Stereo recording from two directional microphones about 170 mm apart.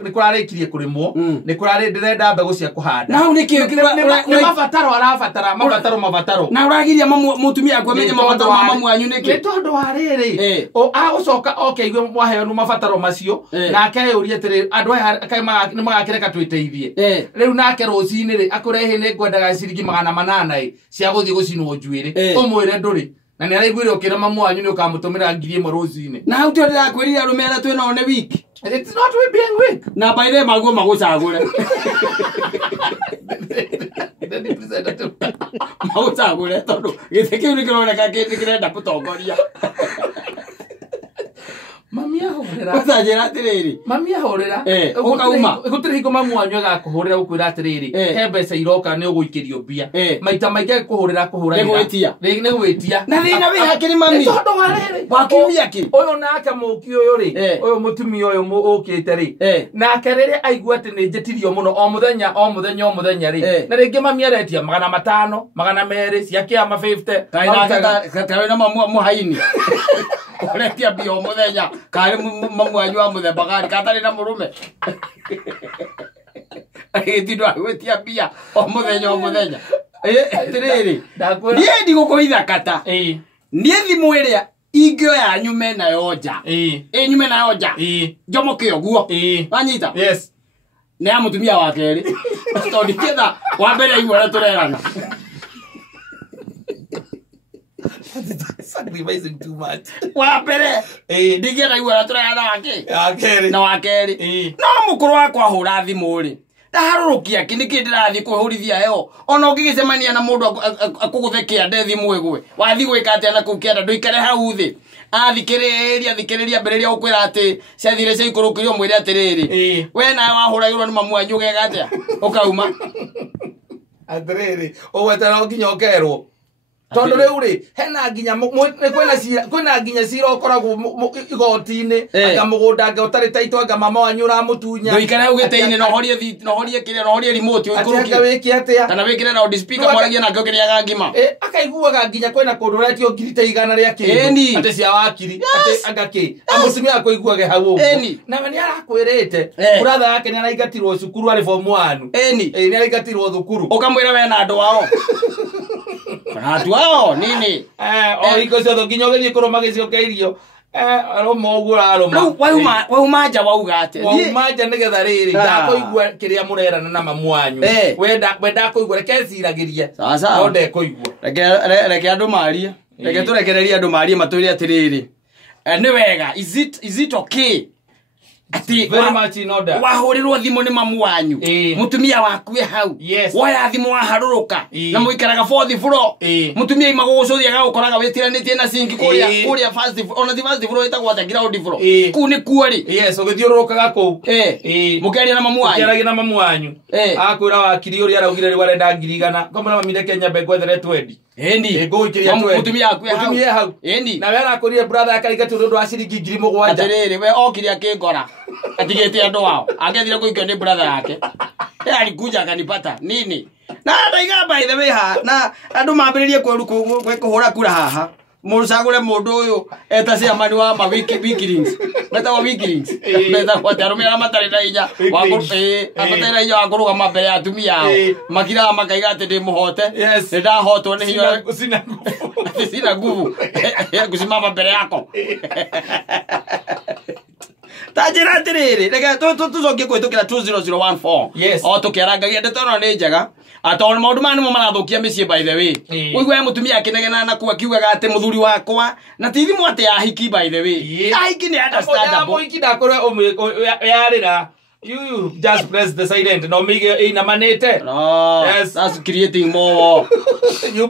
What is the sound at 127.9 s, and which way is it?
Speech, 20° right (ahead or behind).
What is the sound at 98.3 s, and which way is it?
Speech, 40° right (ahead or behind).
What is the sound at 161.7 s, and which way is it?
A man's voice, 25° right (ahead or behind).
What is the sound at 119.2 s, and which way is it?
Speech, 25° right (ahead or behind).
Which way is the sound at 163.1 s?
Centre (ahead or behind).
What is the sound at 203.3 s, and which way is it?
A man's voice, 20° right (ahead or behind).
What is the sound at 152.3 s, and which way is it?
A man's voice, 25° right (ahead or behind).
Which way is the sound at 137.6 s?
25° right (ahead or behind).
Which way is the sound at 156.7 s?
Centre (ahead or behind).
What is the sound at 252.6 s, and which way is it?
A man's voice, 20° right (ahead or behind).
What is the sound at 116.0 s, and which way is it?
Speech, 30° right (ahead or behind).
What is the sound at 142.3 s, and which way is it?
A man's voice, 25° right (ahead or behind).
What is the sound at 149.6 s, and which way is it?
Speech, 35° right (ahead or behind).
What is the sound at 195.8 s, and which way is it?
A man's voice, 20° right (ahead or behind).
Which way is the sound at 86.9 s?
5° left (ahead or behind).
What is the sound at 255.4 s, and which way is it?
A man's voice, 20° right (ahead or behind).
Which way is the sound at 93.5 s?
10° left (ahead or behind).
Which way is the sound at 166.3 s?
20° right (ahead or behind).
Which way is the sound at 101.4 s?
10° left (ahead or behind).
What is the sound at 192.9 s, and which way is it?
A man's voice, 20° right (ahead or behind).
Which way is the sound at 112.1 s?
5° left (ahead or behind).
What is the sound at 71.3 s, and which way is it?
Speech, 15° left (ahead or behind).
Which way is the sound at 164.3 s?
20° right (ahead or behind).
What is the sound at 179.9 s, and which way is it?
Speech, 5° left (ahead or behind).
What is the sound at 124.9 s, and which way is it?
Speech, 20° right (ahead or behind).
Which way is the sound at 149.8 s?
25° right (ahead or behind).